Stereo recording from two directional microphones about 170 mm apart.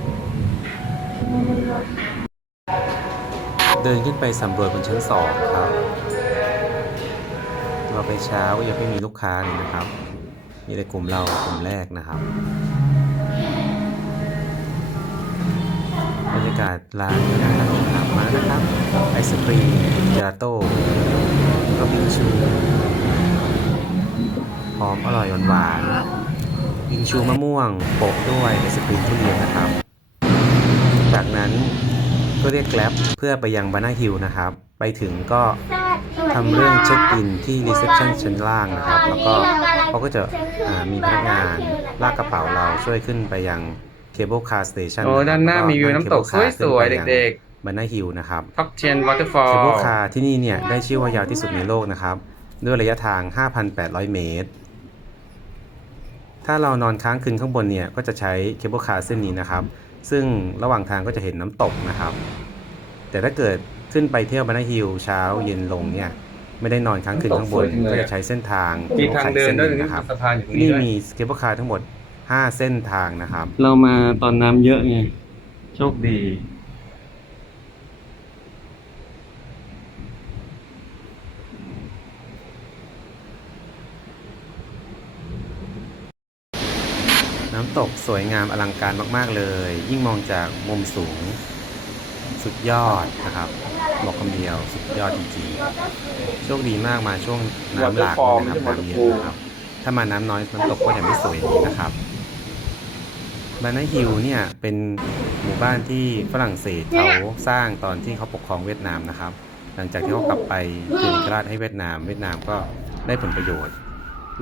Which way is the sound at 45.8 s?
5° left (ahead or behind).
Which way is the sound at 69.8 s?
15° right (ahead or behind).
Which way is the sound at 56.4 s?
15° right (ahead or behind).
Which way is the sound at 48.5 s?
5° left (ahead or behind).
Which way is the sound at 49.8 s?
15° right (ahead or behind).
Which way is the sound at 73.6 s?
Centre (ahead or behind).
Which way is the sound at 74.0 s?
35° left (ahead or behind).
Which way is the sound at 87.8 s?
10° right (ahead or behind).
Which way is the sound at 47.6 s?
15° right (ahead or behind).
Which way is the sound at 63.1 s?
15° right (ahead or behind).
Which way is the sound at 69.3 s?
5° left (ahead or behind).